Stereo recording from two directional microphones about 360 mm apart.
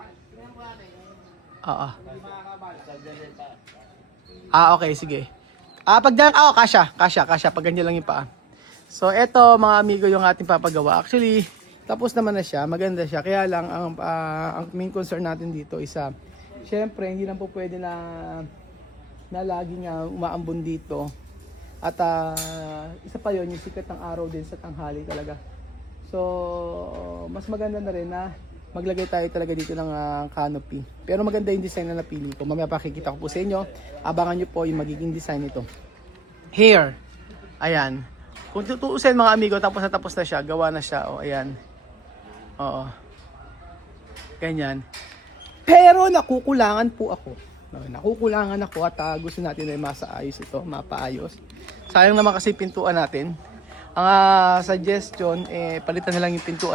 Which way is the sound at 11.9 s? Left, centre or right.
Centre.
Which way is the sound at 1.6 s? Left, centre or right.
Centre.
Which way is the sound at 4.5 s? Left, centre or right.
Centre.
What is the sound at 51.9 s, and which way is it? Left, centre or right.
Speech, right.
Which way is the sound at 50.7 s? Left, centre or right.
Centre.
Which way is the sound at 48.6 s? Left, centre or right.
Centre.